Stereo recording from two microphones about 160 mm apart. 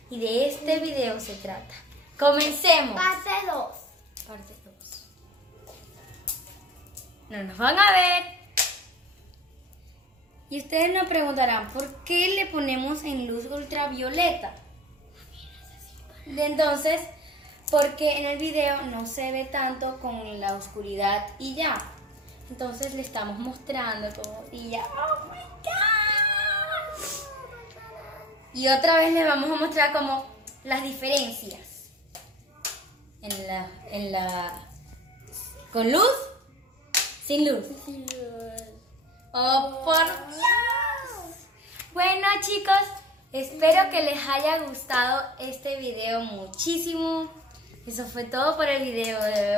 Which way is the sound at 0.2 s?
10° right (ahead or behind).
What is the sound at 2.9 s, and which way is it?
A child's voice, 10° left (ahead or behind).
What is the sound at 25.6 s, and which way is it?
Child singing, 35° right (ahead or behind).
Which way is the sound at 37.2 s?
30° right (ahead or behind).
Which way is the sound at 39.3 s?
30° right (ahead or behind).